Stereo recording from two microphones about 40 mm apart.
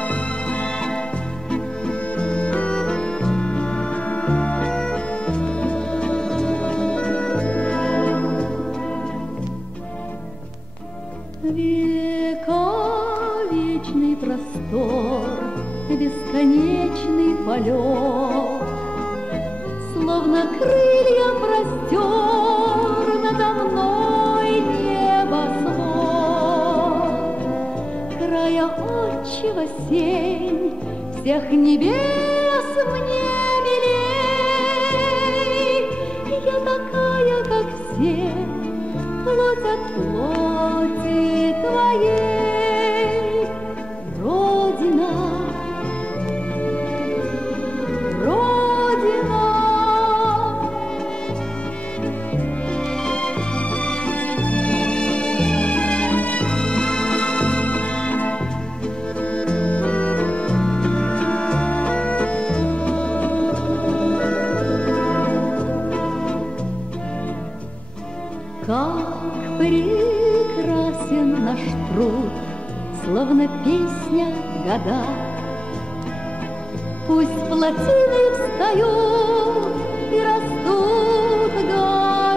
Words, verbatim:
Вековечный простор, бесконечный полет, словно крылья простер надо мной небосвод. Края отчего сень всех небес мне милей. Я такая, как все, плоть от плоти твоей. Родина, Родина, как прекрасен наш труд, словно песня года. Пусть плотины встают и растут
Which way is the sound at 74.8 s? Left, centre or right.
Left.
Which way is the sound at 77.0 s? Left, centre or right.
Left.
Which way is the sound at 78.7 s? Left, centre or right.
Left.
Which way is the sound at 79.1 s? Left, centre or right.
Centre.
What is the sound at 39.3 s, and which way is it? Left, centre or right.
Music, left.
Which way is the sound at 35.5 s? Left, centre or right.
Centre.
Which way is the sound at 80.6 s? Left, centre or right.
Left.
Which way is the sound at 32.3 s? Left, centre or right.
Left.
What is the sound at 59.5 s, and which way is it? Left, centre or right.
Music, left.